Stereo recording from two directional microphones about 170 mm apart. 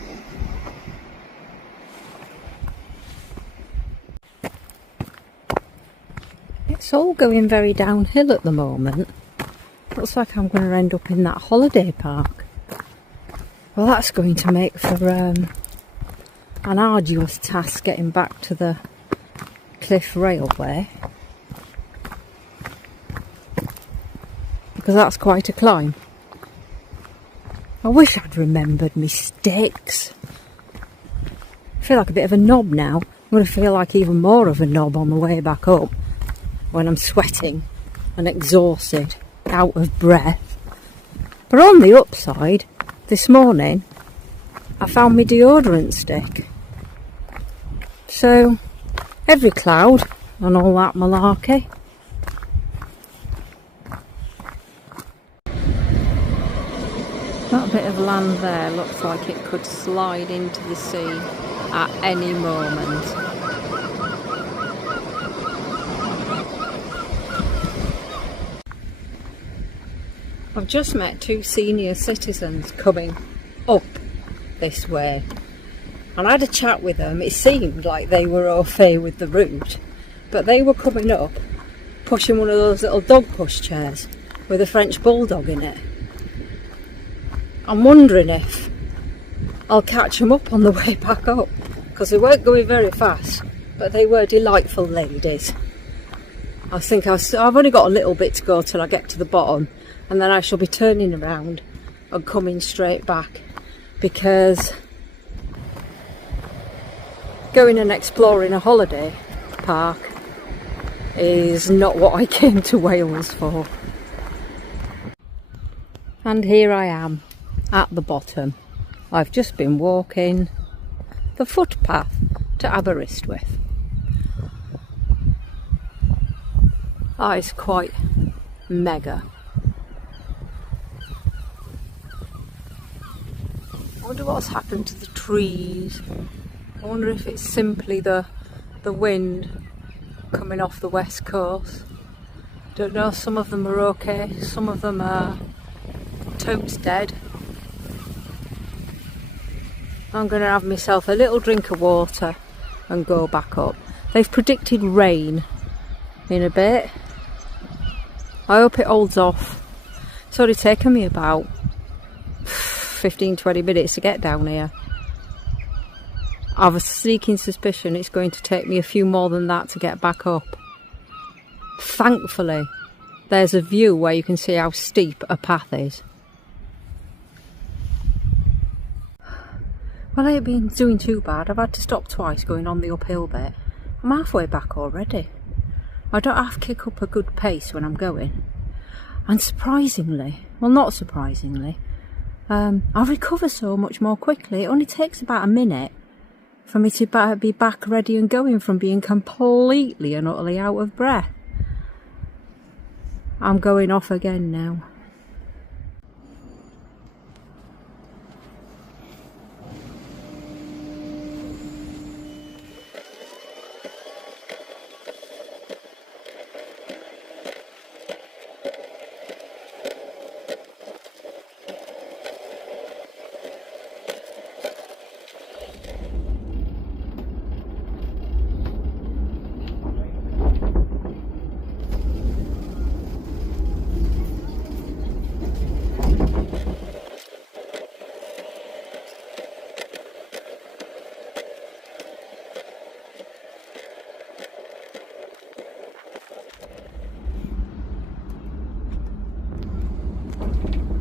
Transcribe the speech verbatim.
It's all going very downhill at the moment. Looks like I'm going to end up in that holiday park. Well, that's going to make for um, an arduous task getting back to the Cliff Railway, because that's quite a climb. I wish I'd remembered my sticks. I feel like a bit of a knob now. I'm going to feel like even more of a knob on the way back up when I'm sweating and exhausted, out of breath. But on the upside, this morning I found my deodorant stick. So every cloud and all that malarkey. That bit of land there looks like it could slide into the sea at any moment. I've just met two senior citizens coming up this way, and I had a chat with them. It seemed like they were au fait with the route, but they were coming up pushing one of those little dog push chairs with a French bulldog in it. I'm wondering if I'll catch them up on the way back up, because they weren't going very fast, but they were delightful ladies. I think I've only got a little bit to go till I get to the bottom, and then I shall be turning around and coming straight back, because going and exploring a holiday park is not what I came to Wales for. And here I am at the bottom. I've just been walking the footpath to Aberystwyth. Oh, it's quite mega. I wonder what's happened to the trees. I wonder if it's simply the the wind coming off the west coast. Don't know, some of them are okay, some of them are totes dead. I'm going to have myself a little drink of water and go back up. They've predicted rain in a bit. I hope it holds off. It's only taken me about fifteen to twenty minutes to get down here. I have a sneaking suspicion it's going to take me a few more than that to get back up. Thankfully, there's a view where you can see how steep a path is. Well, I ain't been doing too bad. I've had to stop twice going on the uphill bit. I'm halfway back already. I don't have to kick up a good pace when I'm going. And surprisingly, well not surprisingly, um, I recover so much more quickly. It only takes about a minute for me to be back ready and going from being completely and utterly out of breath. I'm going off again now.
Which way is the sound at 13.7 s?
15° left (ahead or behind).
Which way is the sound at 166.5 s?
15° left (ahead or behind).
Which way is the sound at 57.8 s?
10° right (ahead or behind).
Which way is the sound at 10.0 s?
15° left (ahead or behind).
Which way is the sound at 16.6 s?
15° left (ahead or behind).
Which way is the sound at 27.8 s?
15° left (ahead or behind).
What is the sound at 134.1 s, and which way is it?
Speech, 5° left (ahead or behind).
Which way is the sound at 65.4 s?
25° left (ahead or behind).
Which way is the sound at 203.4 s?
15° left (ahead or behind).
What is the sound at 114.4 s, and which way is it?
Music, 80° left.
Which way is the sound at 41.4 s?
15° left (ahead or behind).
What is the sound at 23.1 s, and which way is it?
Walk, 10° right (ahead or behind).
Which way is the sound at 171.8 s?
5° left (ahead or behind).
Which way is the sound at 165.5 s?
60° right (ahead or behind).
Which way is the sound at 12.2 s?
10° right (ahead or behind).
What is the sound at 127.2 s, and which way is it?
Speech, 10° left (ahead or behind).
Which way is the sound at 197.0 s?
15° left (ahead or behind).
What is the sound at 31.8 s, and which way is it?
Speech, 15° left (ahead or behind).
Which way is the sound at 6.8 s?
15° left (ahead or behind).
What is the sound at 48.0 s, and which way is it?
Speech, 15° left (ahead or behind).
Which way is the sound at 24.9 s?
15° left (ahead or behind).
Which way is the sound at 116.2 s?
10° left (ahead or behind).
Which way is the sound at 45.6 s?
15° left (ahead or behind).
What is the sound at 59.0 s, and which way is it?
Speech, 10° left (ahead or behind).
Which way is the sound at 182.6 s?
10° left (ahead or behind).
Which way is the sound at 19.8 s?
15° left (ahead or behind).